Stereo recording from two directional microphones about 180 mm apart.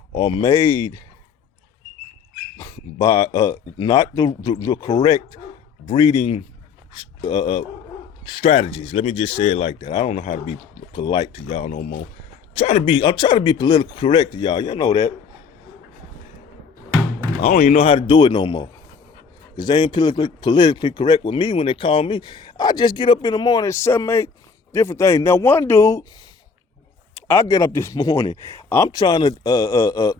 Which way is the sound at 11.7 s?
50° left (ahead or behind).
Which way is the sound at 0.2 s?
25° left (ahead or behind).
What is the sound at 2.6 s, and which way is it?
Speech, 20° left (ahead or behind).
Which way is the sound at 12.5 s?
30° left (ahead or behind).